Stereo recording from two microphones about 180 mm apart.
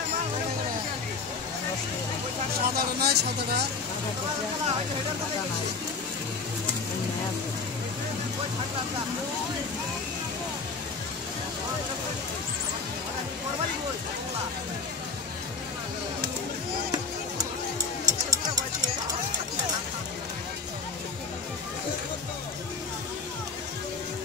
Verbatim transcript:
সাদাটা নাই সাদাটা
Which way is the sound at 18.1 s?
20° right (ahead or behind).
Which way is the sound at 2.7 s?
60° right (ahead or behind).